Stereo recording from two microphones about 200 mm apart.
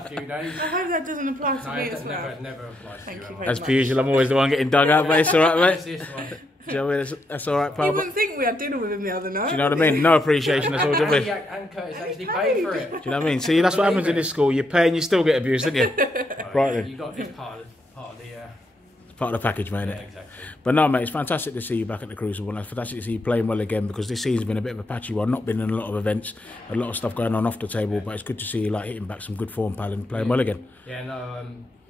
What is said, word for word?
a few days. I hope that doesn't apply to no, me as well. Never, never applies Thank to you. you as per usual, I'm always the one getting dug out, but it's all right, mate. This one. Do you know what I mean? That's, that's all right, pal. You wouldn't think we had dinner with him the other night. Do you know what I mean? No appreciation at all, do you mean? And Curtis actually paid for it. Do you know what I mean? See, that's what happens in this school. You pay and you still get abused, don't you? Right, right then. You got this part of, part of the... Uh... It's part of the package, mate. Yeah, exactly. But no, mate, it's fantastic to see you back at the Crucible, and it's fantastic to see you playing well again, because this season's been a bit of a patchy one. Not been in a lot of events, a lot of stuff going on off the table, yeah. But it's good to see you like hitting back some good form, pal, and playing yeah. well again. Yeah, no, um,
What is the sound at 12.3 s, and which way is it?
Speech, 45° right (ahead or behind).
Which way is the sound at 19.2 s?
10° left (ahead or behind).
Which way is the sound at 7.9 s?
45° right (ahead or behind).